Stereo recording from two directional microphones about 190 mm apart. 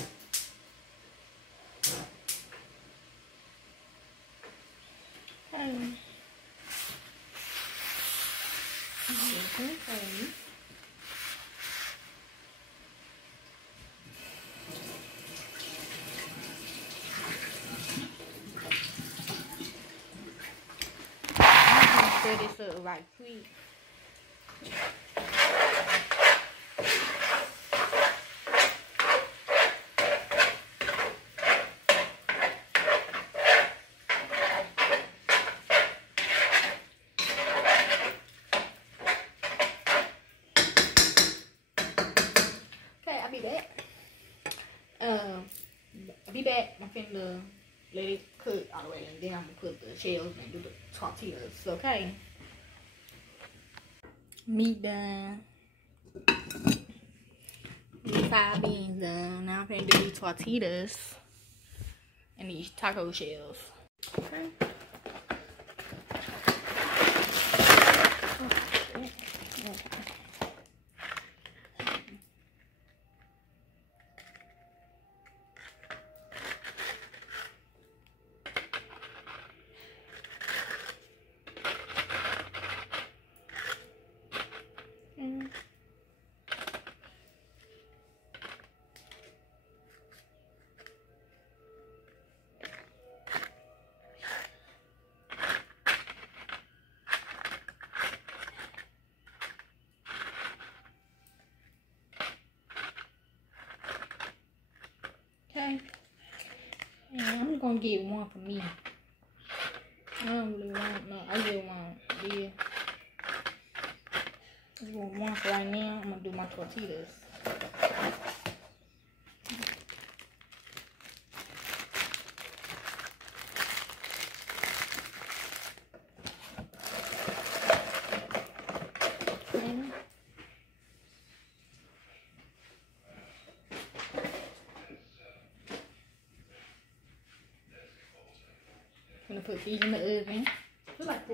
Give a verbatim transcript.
Aí. Aí. Để sợ vải phi. Abibe, uh, Abibe, my finger, let it cook all the way, and then I'm gonna put the shells and do the tortillas. Okay. Meat done. Five beans done. Now I'm gonna do these tortillas and these taco shells. Okay. Okay, and I'm gonna get one for me. I don't really want no, I just want yeah. I just want one for right now. I'm gonna do my tortillas. I'm gonna put these in the oven.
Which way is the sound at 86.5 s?
15° right (ahead or behind).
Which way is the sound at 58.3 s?
25° right (ahead or behind).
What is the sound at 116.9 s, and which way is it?
Drawer open or close, 10° right (ahead or behind).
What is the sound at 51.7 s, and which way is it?
Speech, 20° left (ahead or behind).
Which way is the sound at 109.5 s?
10° right (ahead or behind).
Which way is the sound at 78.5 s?
15° right (ahead or behind).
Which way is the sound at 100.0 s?
10° right (ahead or behind).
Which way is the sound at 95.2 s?
15° right (ahead or behind).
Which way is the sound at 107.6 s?
20° left (ahead or behind).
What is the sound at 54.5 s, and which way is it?
Speech, 30° right (ahead or behind).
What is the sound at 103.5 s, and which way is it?
Scissors, 15° right (ahead or behind).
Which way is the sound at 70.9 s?
5° right (ahead or behind).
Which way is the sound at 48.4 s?
10° left (ahead or behind).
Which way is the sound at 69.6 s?
20° left (ahead or behind).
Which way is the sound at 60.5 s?
Centre (ahead or behind).